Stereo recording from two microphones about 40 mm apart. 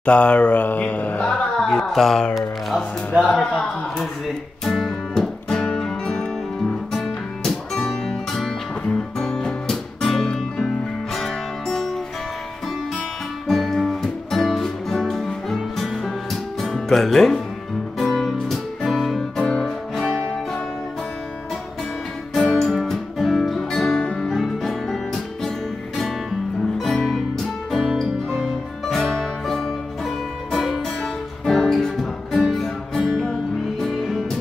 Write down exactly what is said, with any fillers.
Guitarra, guitarra. Nossa, dá pra te dizer. Galing.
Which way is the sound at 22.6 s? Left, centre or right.
Centre.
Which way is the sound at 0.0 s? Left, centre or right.
Left.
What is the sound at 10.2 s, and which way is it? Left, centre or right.
Music, left.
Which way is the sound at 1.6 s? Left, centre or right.
Left.